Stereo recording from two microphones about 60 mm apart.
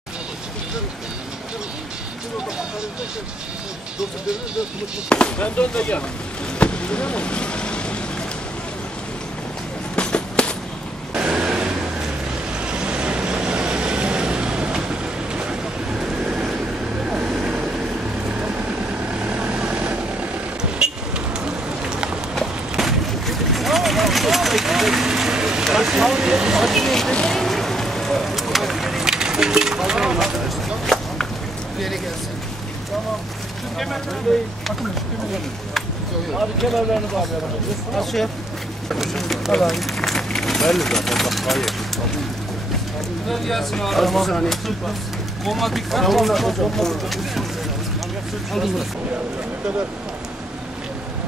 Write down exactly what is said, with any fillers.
Ben de önde gel. Bir yere gelsin. Tamam. Şu kemerleri bakın şu kemerleri. Abi kemerlerini bağlayalım. Nasıl yap? Al abi. Belli zaten bak hayır. Bunlar gelsin abi. Az bir saniye. Bomba dikkat. Tamam.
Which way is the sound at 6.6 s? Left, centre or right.
Centre.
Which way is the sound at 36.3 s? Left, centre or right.
Centre.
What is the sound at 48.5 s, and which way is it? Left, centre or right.
Speech, centre.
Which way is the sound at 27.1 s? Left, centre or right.
Centre.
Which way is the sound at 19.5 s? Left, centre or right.
Centre.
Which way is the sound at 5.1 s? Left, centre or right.
Centre.